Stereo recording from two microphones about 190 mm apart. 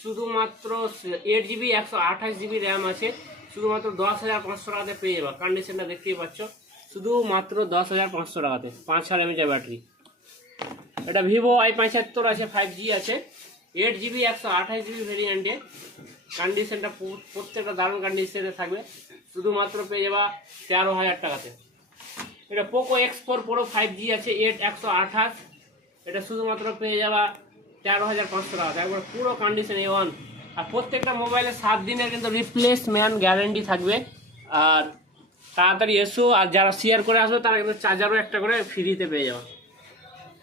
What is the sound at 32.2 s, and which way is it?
Speech, 20° left (ahead or behind).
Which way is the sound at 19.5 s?
20° right (ahead or behind).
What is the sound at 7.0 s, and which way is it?
Speech, 20° right (ahead or behind).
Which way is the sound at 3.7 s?
20° right (ahead or behind).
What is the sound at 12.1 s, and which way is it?
Speech, 25° right (ahead or behind).